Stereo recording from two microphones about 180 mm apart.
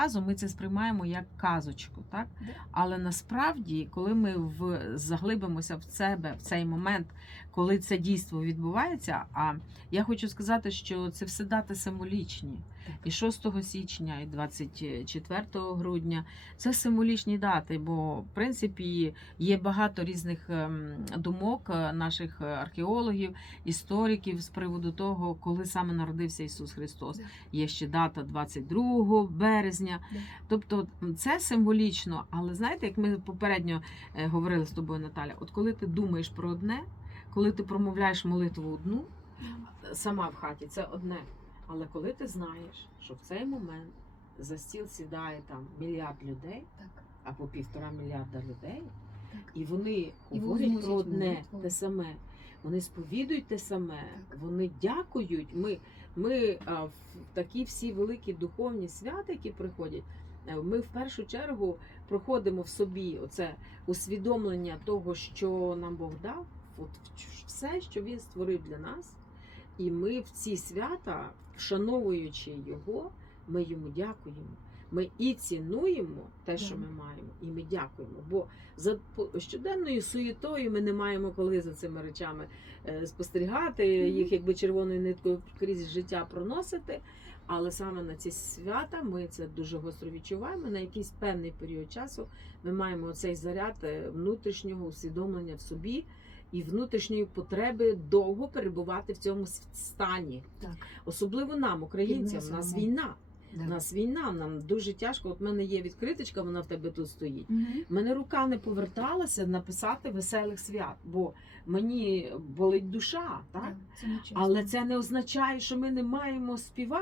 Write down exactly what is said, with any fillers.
разом ми це сприймаємо як казочку, так? Але насправді, коли ми в, заглибимося в себе в цей момент, коли це дійство відбувається, а я хочу сказати, що це все дати символічні. І шостого січня, і двадцять четвертого грудня – це символічні дати, бо, в принципі, є багато різних думок наших археологів, істориків з приводу того, коли саме народився Ісус Христос. Да. Є ще дата двадцять другого березня. Да. Тобто це символічно, але знаєте, як ми попередньо говорили з тобою, Наталя, от коли ти думаєш про одне, коли ти промовляєш молитву одну, сама в хаті, це одне. Але коли ти знаєш, що в цей момент за стіл сідає там мільярд людей, так. або півтора мільярда людей, так. і вони говорять про одне те саме, вони сповідують те саме, так. вони дякують. Ми, ми а, в такі всі великі духовні свята, які приходять, ми в першу чергу проходимо в собі оце усвідомлення того, що нам Бог дав, от все, що Він створив для нас. І ми в ці свята, вшановуючи Його, ми Йому дякуємо. Ми і цінуємо те, що ми маємо, і ми дякуємо. Бо за щоденною суєтою ми не маємо коли за цими речами спостерігати, їх якби червоною ниткою крізь життя проносити. Але саме на ці свята ми це дуже гостро відчуваємо. На якийсь певний період часу ми маємо цей заряд внутрішнього усвідомлення в собі, і внутрішньої потреби довго перебувати в цьому стані. Так. Особливо нам, українцям, у нас війна. У нас війна, нам дуже тяжко. От в мене є відкриточка, вона в тебе тут стоїть. У mm-hmm. мене рука не поверталася написати веселих свят, бо мені болить душа, так? Yeah, це Але це не означає, що ми не маємо співати.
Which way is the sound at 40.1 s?
15° right (ahead or behind).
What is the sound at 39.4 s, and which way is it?
Whispering, 15° right (ahead or behind).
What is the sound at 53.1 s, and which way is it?
Speech, 15° right (ahead or behind).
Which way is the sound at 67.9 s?
15° right (ahead or behind).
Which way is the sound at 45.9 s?
15° right (ahead or behind).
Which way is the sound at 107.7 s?
20° right (ahead or behind).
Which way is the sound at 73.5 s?
20° right (ahead or behind).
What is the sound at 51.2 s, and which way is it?
Speech, 15° right (ahead or behind).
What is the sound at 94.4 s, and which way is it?
Speech, 15° right (ahead or behind).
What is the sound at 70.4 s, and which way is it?
Speech, 20° right (ahead or behind).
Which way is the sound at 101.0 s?
15° right (ahead or behind).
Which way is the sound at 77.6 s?
20° right (ahead or behind).